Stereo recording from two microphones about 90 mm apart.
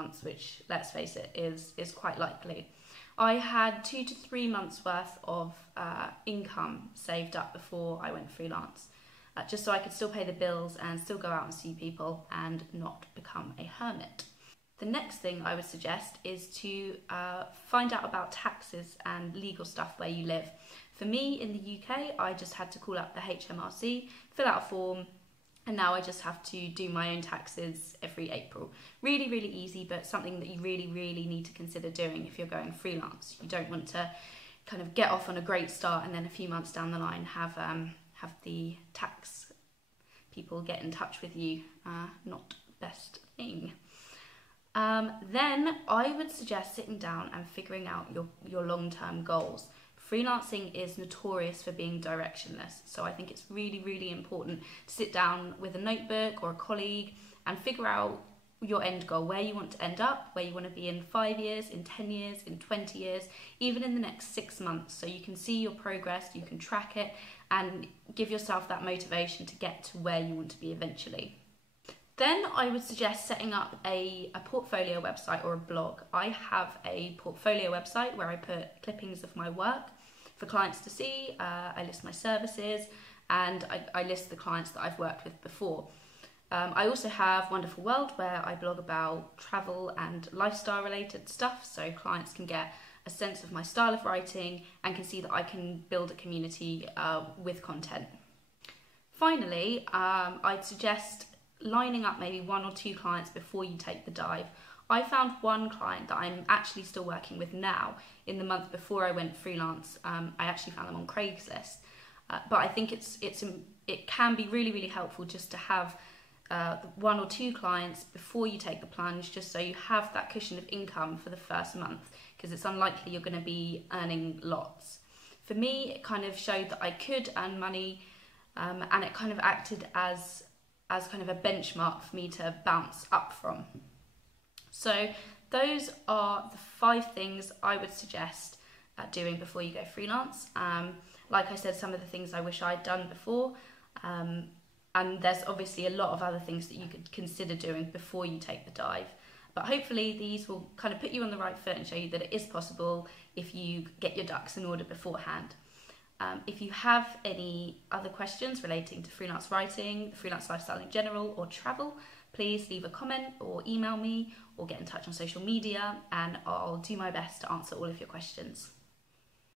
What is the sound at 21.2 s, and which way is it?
A woman's voice, 10° left (ahead or behind).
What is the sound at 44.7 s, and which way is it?
A woman's voice, 5° left (ahead or behind).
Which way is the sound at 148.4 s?
10° left (ahead or behind).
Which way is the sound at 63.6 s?
10° left (ahead or behind).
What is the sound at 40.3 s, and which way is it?
A woman's voice, 10° left (ahead or behind).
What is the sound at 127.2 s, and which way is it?
A woman's voice, 10° left (ahead or behind).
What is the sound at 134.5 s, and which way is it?
A woman's voice, 10° left (ahead or behind).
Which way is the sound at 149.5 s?
10° left (ahead or behind).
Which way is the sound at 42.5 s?
10° left (ahead or behind).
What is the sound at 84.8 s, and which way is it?
Speech, 5° left (ahead or behind).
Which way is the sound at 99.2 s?
10° left (ahead or behind).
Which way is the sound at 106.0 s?
10° left (ahead or behind).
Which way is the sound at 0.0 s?
15° left (ahead or behind).